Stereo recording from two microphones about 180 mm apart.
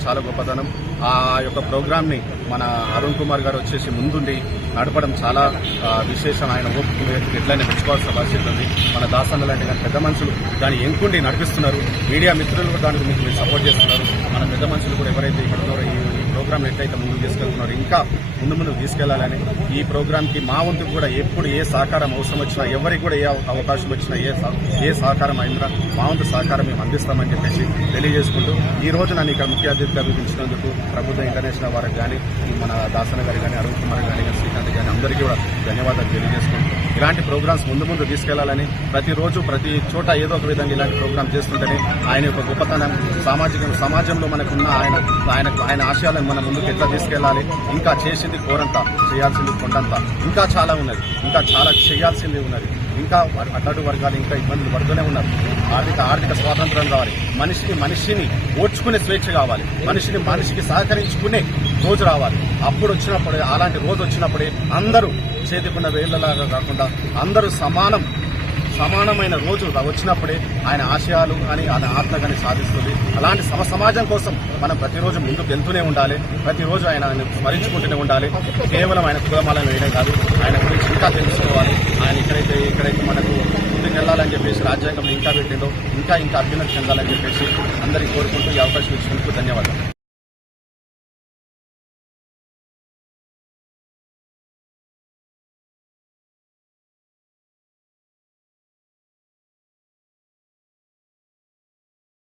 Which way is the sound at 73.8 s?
15° left (ahead or behind).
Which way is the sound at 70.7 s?
15° left (ahead or behind).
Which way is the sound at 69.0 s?
10° left (ahead or behind).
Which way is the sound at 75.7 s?
10° left (ahead or behind).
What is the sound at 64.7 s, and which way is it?
Speech, 15° left (ahead or behind).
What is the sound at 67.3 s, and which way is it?
Speech, 10° left (ahead or behind).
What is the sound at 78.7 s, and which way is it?
Speech, 5° left (ahead or behind).